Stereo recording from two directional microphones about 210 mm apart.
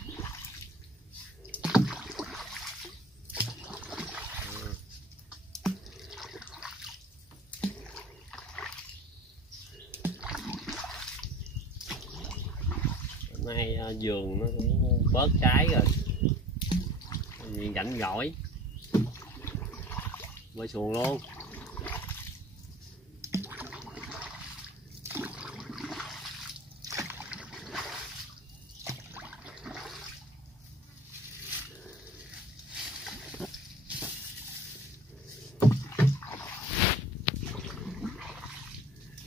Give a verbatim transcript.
Nay vườn nó cũng bớt trái rồi, rảnh gỏi bơi xuồng luôn.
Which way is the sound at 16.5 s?
20° left (ahead or behind).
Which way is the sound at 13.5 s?
20° left (ahead or behind).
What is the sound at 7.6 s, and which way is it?
Splash, 5° left (ahead or behind).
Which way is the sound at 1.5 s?
5° right (ahead or behind).